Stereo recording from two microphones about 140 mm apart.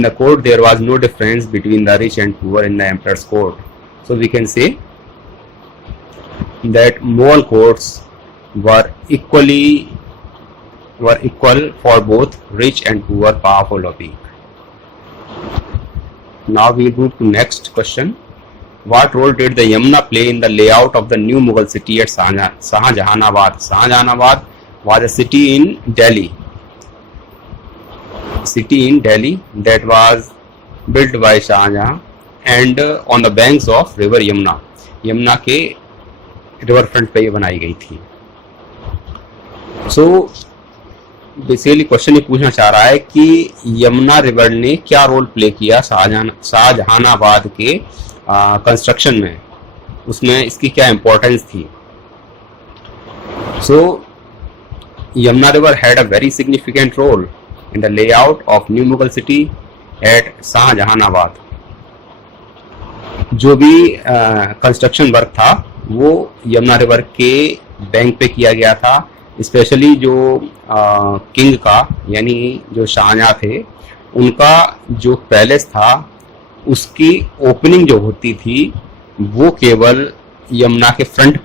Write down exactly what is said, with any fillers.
In the court there was no difference between the rich and poor in the emperor's court. So we can say that Mughal courts were equally were equal for both rich and poor, powerful or weak. Now we move to next question. What role did the Yamuna play in the layout of the new Mughal city at Shahjahanabad? Shahjahanabad was a city in Delhi. City in Delhi that was built by Shah Jahan and uh, on the banks of river Yamuna. Yamuna के river front पे ये बनाई गई थी. So basically question ये पूछना चाह रहा है कि यमुना रिवर ने क्या रोल प्ले किया शाहजहान शाहजहानाबाद के कंस्ट्रक्शन में, उसमें इसकी क्या इम्पोर्टेंस थी. सो Yamuna river had a very significant role in the layout of new Mughal city at Shahjahanabad. जो भी कंस्ट्रक्शन वर्क था वो यमुना रिवर के बैंक पे किया गया था. स्पेशली जो किंग का यानी जो शाहजहां थे उनका जो पैलेस था उसकी ओपनिंग जो होती थी वो केवल यमुना के फ्रंट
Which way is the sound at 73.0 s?
75° left (ahead or behind).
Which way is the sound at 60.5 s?
60° left (ahead or behind).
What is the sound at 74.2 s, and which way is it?
A man's voice, 45° left (ahead or behind).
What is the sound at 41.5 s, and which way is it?
Speech, 45° left (ahead or behind).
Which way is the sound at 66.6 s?
65° left (ahead or behind).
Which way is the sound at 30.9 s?
80° left.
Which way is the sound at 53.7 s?
60° left (ahead or behind).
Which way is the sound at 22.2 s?
70° left (ahead or behind).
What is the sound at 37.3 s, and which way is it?
Speech, 75° left (ahead or behind).